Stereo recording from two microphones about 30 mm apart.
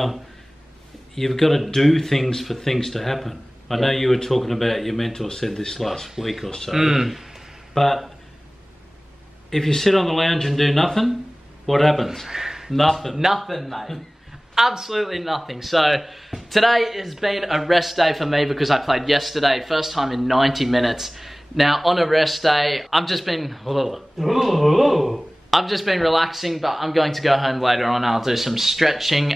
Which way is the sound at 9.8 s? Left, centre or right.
Centre.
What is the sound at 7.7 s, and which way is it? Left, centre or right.
Speech, centre.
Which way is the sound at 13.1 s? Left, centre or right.
Centre.